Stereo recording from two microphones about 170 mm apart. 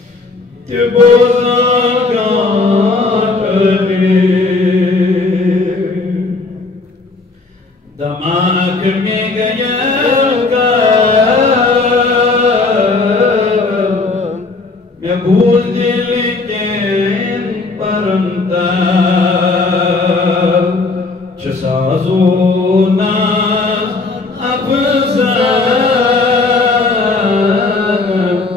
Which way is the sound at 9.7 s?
40° right (ahead or behind).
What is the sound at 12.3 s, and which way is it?
Music, 40° right (ahead or behind).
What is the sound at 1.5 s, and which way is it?
Chant, 40° right (ahead or behind).